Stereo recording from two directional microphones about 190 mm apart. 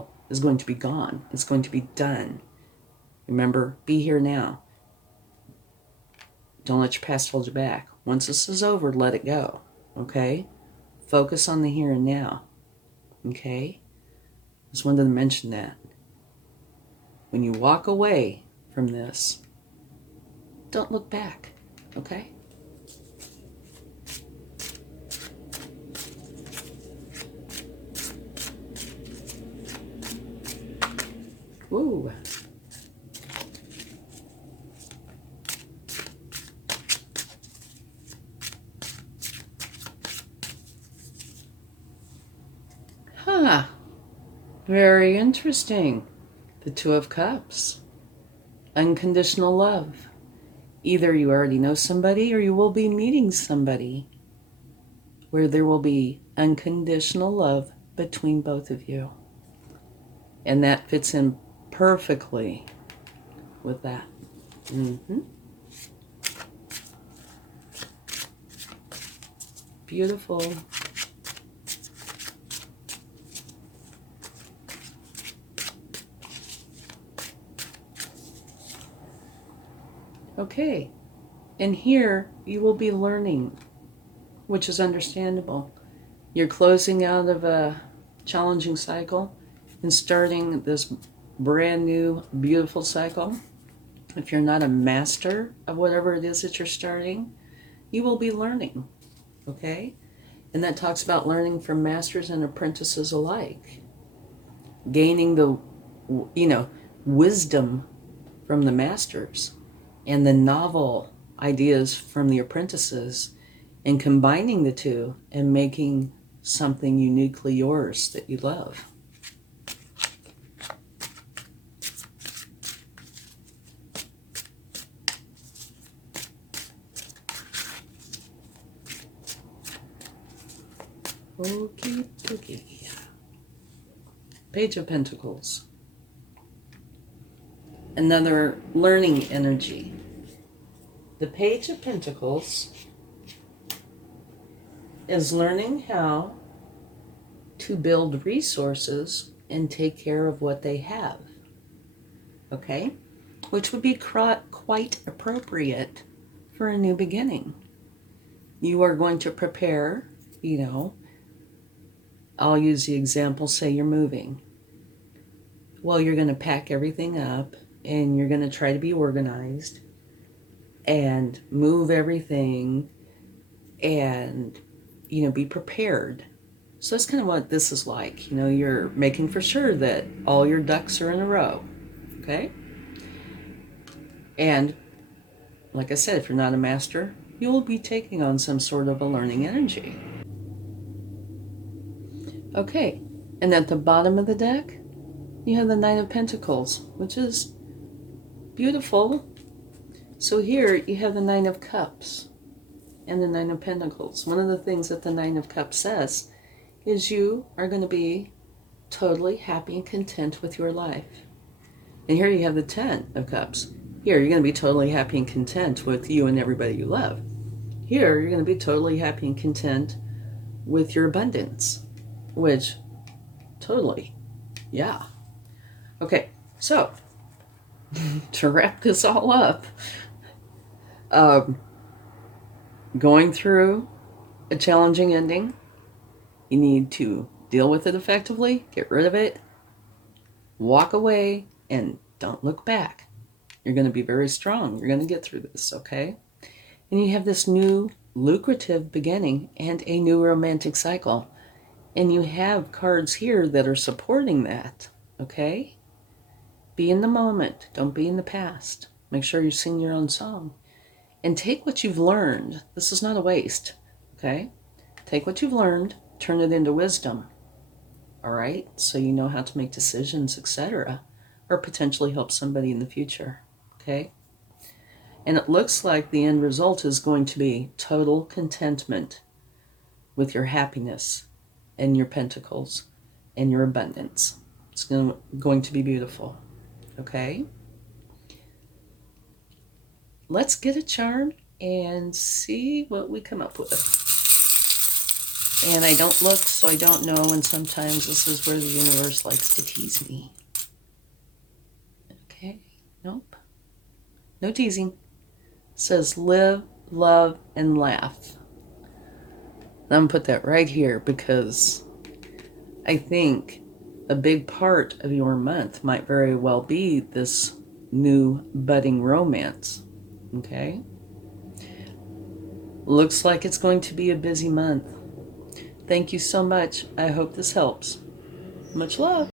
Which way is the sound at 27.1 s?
10° right (ahead or behind).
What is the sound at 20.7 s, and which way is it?
Speech, 55° right (ahead or behind).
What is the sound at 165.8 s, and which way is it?
Speech, 55° right (ahead or behind).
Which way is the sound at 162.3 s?
55° right (ahead or behind).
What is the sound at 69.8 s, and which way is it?
Speech, 55° right (ahead or behind).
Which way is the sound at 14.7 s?
55° right (ahead or behind).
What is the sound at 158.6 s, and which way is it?
Speech, 55° right (ahead or behind).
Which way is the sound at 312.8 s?
55° right (ahead or behind).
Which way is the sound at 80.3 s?
55° right (ahead or behind).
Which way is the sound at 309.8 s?
50° right (ahead or behind).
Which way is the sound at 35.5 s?
15° right (ahead or behind).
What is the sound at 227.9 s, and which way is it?
Speech, 55° right (ahead or behind).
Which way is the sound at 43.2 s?
55° right (ahead or behind).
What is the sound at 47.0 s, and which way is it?
Speech, 55° right (ahead or behind).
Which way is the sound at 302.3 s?
50° right (ahead or behind).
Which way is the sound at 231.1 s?
55° right (ahead or behind).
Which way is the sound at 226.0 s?
55° right (ahead or behind).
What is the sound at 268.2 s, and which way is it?
Speech, 50° right (ahead or behind).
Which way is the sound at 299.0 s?
50° right (ahead or behind).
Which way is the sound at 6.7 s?
55° right (ahead or behind).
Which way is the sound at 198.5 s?
55° right (ahead or behind).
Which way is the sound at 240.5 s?
50° right (ahead or behind).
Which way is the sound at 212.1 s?
55° right (ahead or behind).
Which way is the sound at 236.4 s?
50° right (ahead or behind).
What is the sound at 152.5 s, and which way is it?
Speech, 55° right (ahead or behind).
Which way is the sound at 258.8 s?
55° right (ahead or behind).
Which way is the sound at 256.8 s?
55° right (ahead or behind).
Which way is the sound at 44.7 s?
55° right (ahead or behind).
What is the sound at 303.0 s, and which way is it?
Speech, 55° right (ahead or behind).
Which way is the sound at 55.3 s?
50° right (ahead or behind).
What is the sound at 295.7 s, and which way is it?
Speech, 50° right (ahead or behind).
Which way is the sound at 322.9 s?
50° right (ahead or behind).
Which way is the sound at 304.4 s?
55° right (ahead or behind).